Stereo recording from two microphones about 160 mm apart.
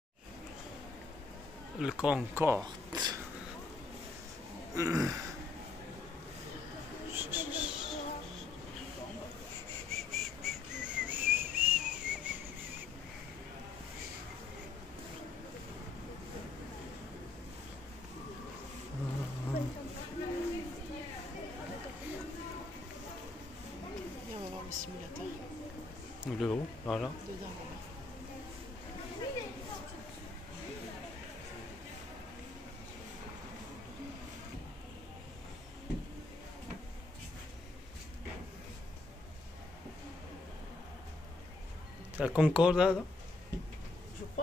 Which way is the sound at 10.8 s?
5° right (ahead or behind).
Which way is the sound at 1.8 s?
5° right (ahead or behind).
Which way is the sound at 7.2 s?
15° right (ahead or behind).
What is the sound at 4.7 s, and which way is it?
Speech, 20° right (ahead or behind).